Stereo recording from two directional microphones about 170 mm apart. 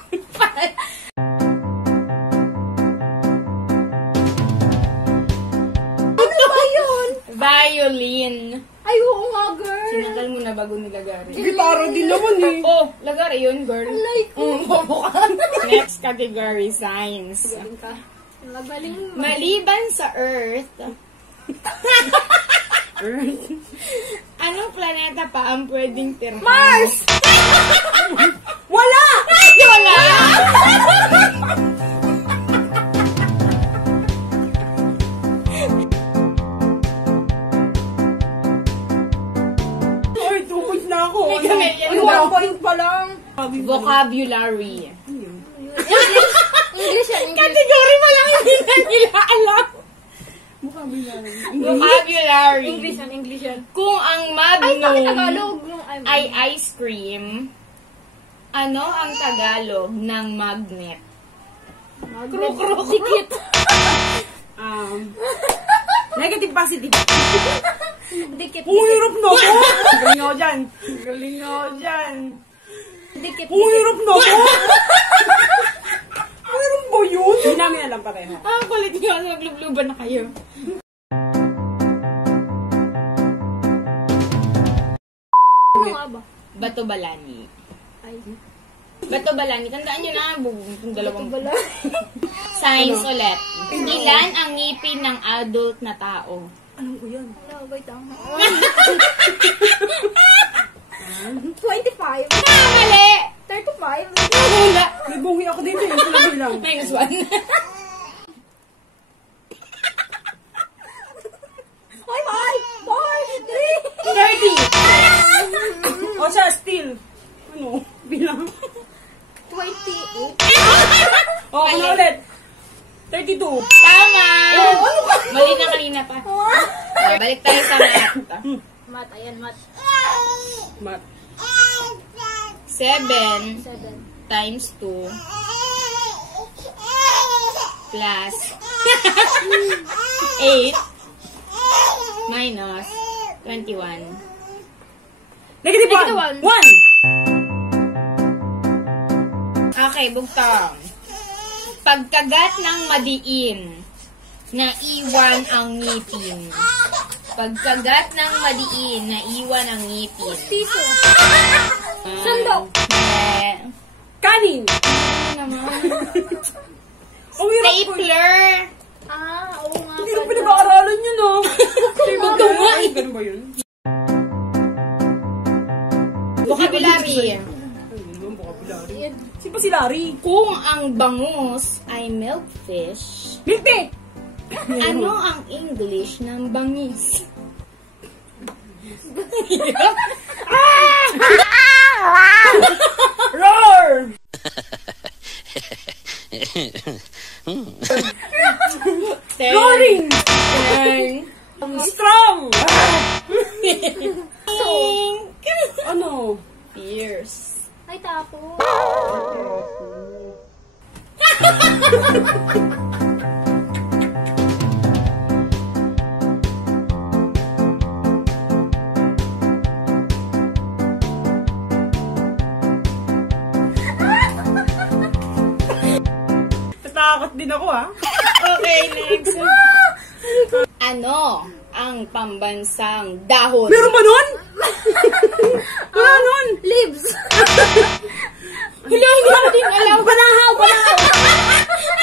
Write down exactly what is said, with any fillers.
Ano ba yun? Violin. Ay, oo nga, girl. Sinakal mo na bago nilagari. Gitara din naman eh. Oh, lagari yun, girl. I like it. Mm, next category, science. Magaling ka. Magaling. Maliban sa Earth. Earth? Anong planeta pa ang pwedeng tirahan? Mars! Wala! Wala! one point pa lang. Vocabulary. English. English yan. Category mo lang hindi na nila alam. Vocabulary. Vocabulary. English yan. English yan. Kung ang Magnum ay ice cream, ano ang Tagalog ng magnet? Kruk-kruk. Dikit. Um, negative positive. Dikit. Ang hirap na po. Galing ako dyan. Galing ako dyan. Dikit. Ang hirap na po. Mayroon ba yun? Hindi namin alam pa rin. Ah, kulit nyo. Naglubluban na kayo. Ano nga ba? Bato-balani. Ay. Bato-balani. Tandaan nyo na. Itong dalawang. Science ano? Ulit. Ilan ang ngipin ng adult na tao? Alam ko yan. Ano, wait lang. twenty-five. Ah, mali! thirty-five. Wala. May bungi ako dito yung sulabi lang. Minus one. Ay, five! four! three! thirty! O siya, still. Ano? Bilang? twenty-eight. O, ano ulit? thirty-two. Tama! Oh, ano ka? Mali na kanina pa. Okay, balik tayo sa math. Math, ayan, math. Math. seven times two plus eight minus twenty-one. Negative one. one. Okay, bugtong. Pagkagat ng madiin, naiwan ang ngipin. Pagkagat ng madiin, naiwan ang ngipin. Piso. Uh, Sandok. Eh. Kanin. Ano naman? Stapler. Ah, oo nga. Hindi na pinag-aaralan yun, no? Ito nga. Ganun ba yun? Vocabulary. Si pa si Larry. Kung ang bangus ay milkfish. Milkfish! Ano ang English ng bangis? Roar! Roaring! Strong! Ano? Fierce. Ay, tapo. Natakot din ako, ha? Okay, next. Ano ang pambansang dahon? Meron ba nun? Wala nun? Leaves. Wala, hindi natin alam. Banahaw, banahaw.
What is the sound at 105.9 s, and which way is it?
A child's voice, 35° right (ahead or behind).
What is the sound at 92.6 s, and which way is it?
A child's voice, 35° right (ahead or behind).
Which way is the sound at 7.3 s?
30° right (ahead or behind).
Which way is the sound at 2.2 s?
Centre (ahead or behind).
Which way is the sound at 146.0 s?
10° left (ahead or behind).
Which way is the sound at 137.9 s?
35° right (ahead or behind).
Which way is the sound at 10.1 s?
35° right (ahead or behind).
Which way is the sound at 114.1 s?
15° right (ahead or behind).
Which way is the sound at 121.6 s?
35° right (ahead or behind).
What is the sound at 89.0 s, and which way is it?
A child's voice, 35° right (ahead or behind).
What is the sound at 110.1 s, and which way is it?
Chicken, 40° right (ahead or behind).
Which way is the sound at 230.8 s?
35° right (ahead or behind).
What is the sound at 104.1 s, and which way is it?
A child's voice, centre (ahead or behind).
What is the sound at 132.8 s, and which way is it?
A woman's voice, 40° right (ahead or behind).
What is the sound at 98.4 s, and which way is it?
A child's voice, 35° right (ahead or behind).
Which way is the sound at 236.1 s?
Centre (ahead or behind).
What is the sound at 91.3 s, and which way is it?
Speech, 15° left (ahead or behind).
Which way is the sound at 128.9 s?
25° left (ahead or behind).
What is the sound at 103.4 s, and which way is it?
A woman's voice, 15° left (ahead or behind).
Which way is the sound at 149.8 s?
45° right (ahead or behind).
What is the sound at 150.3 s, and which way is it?
A woman's voice, 45° right (ahead or behind).